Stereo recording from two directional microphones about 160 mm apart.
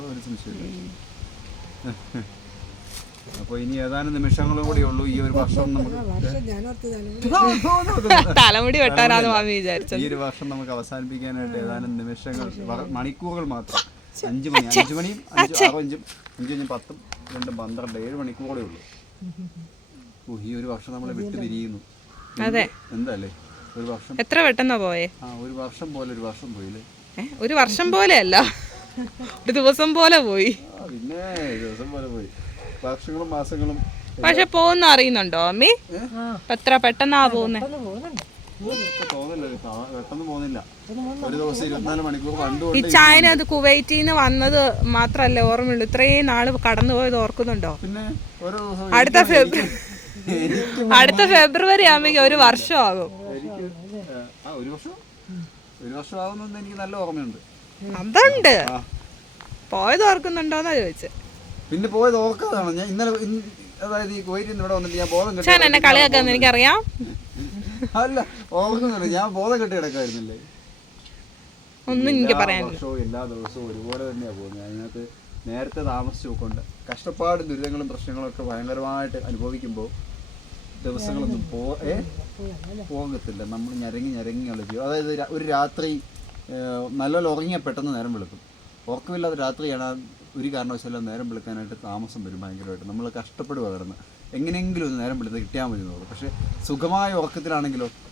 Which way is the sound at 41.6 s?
25° left (ahead or behind).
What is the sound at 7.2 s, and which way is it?
A man's voice, 15° left (ahead or behind).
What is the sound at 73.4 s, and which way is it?
Speech, 15° right (ahead or behind).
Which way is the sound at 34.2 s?
10° left (ahead or behind).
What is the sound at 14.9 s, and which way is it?
A man's voice, 20° left (ahead or behind).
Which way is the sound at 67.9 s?
25° left (ahead or behind).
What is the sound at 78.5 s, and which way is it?
Speech, 15° left (ahead or behind).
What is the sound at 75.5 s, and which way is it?
Speech, 5° left (ahead or behind).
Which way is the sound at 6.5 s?
90° right.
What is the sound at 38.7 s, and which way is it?
Speech, 45° left (ahead or behind).